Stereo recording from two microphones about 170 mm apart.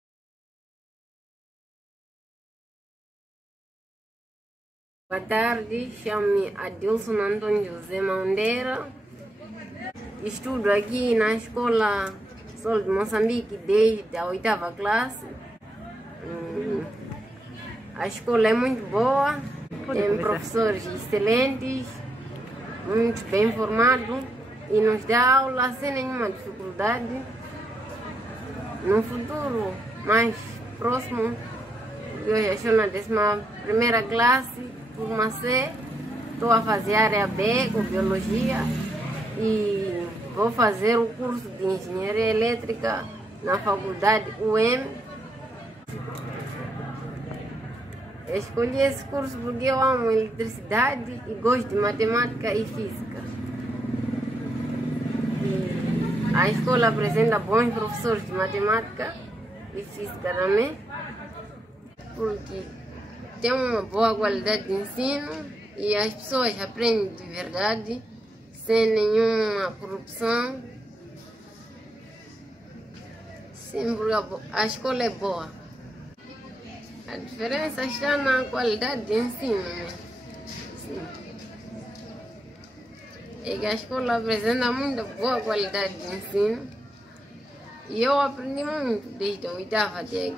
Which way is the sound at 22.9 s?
20° right (ahead or behind).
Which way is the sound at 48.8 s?
20° right (ahead or behind).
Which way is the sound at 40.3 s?
20° right (ahead or behind).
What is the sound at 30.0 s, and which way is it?
Speech, 15° right (ahead or behind).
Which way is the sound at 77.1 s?
Centre (ahead or behind).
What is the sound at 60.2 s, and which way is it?
Speech, 15° right (ahead or behind).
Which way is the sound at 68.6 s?
5° right (ahead or behind).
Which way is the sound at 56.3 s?
20° right (ahead or behind).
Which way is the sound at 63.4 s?
5° right (ahead or behind).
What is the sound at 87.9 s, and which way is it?
A woman's voice, centre (ahead or behind).